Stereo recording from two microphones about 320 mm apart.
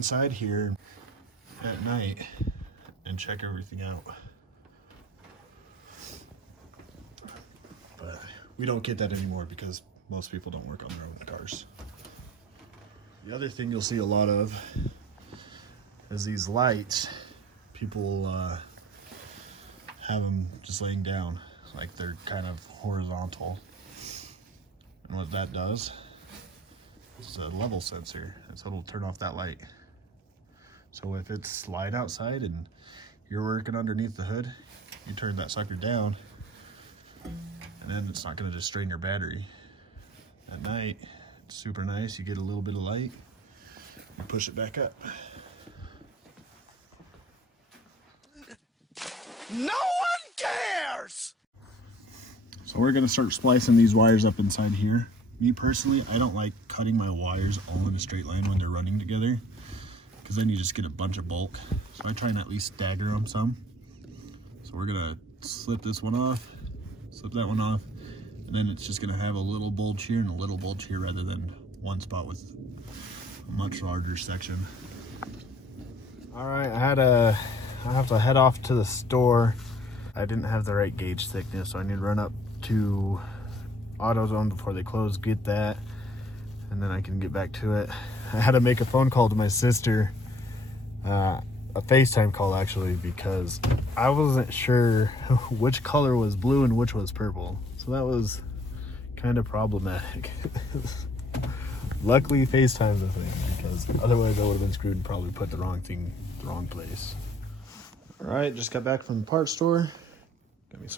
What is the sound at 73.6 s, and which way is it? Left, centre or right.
Speech, centre.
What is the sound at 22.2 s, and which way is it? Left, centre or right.
Speech, centre.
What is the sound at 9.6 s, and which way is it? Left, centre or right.
Speech, right.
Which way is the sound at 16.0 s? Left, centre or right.
Centre.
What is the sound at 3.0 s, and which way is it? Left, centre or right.
Speech, right.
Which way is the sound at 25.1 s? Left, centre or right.
Centre.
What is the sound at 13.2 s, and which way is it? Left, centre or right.
Speech, centre.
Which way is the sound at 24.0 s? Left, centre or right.
Centre.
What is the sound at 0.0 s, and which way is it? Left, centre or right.
Speech, right.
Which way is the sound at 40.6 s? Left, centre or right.
Centre.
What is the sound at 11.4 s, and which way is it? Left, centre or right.
Speech, right.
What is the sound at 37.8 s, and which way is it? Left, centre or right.
Speech, centre.